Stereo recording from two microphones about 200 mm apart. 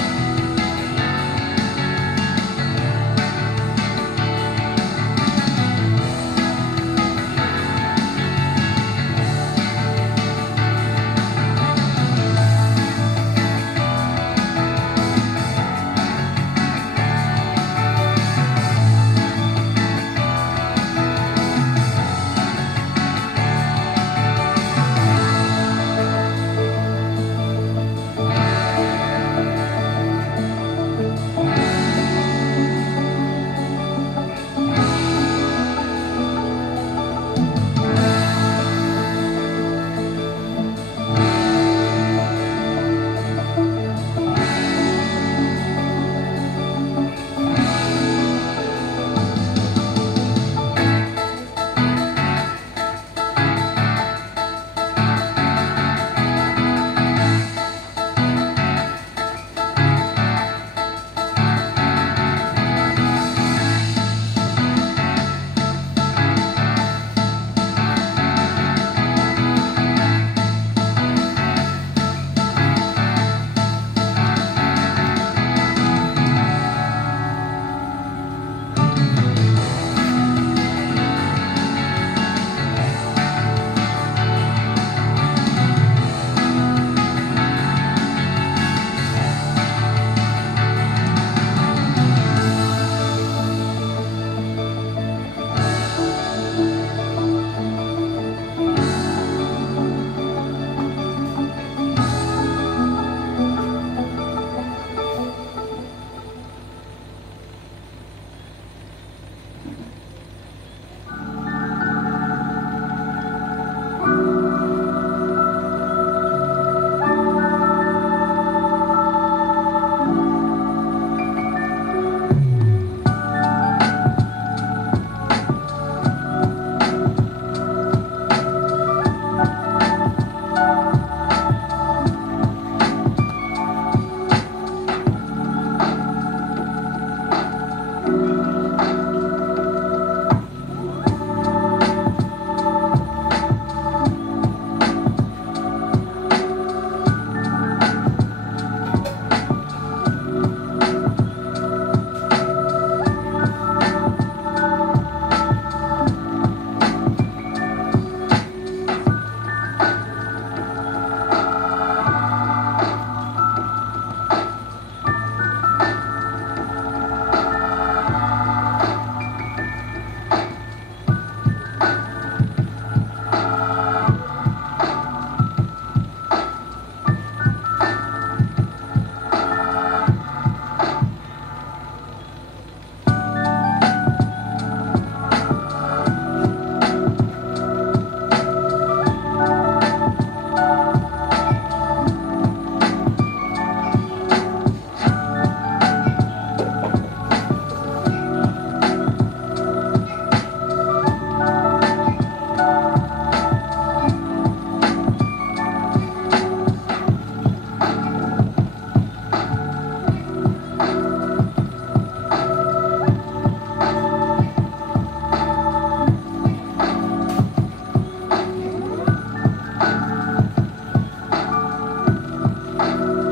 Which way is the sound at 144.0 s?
50° left (ahead or behind).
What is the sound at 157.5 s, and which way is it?
Music, 50° left (ahead or behind).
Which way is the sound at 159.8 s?
50° left (ahead or behind).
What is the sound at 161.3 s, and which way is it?
Organ, 50° left (ahead or behind).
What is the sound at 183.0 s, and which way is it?
Music, 50° left (ahead or behind).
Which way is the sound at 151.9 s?
50° left (ahead or behind).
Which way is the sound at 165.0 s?
50° left (ahead or behind).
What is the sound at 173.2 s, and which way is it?
Music, 50° left (ahead or behind).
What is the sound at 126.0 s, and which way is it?
Music, 50° left (ahead or behind).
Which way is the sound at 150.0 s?
50° left (ahead or behind).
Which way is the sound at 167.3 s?
50° left (ahead or behind).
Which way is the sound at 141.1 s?
50° left (ahead or behind).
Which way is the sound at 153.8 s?
50° left (ahead or behind).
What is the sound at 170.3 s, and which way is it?
Music, 50° left (ahead or behind).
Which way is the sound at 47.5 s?
50° left (ahead or behind).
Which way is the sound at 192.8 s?
50° left (ahead or behind).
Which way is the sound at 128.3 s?
50° left (ahead or behind).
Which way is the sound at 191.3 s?
50° left (ahead or behind).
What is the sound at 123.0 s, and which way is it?
Music, 50° left (ahead or behind).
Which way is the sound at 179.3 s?
50° left (ahead or behind).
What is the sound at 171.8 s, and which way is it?
Music, 50° left (ahead or behind).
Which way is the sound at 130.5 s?
50° left (ahead or behind).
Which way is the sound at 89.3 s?
50° left (ahead or behind).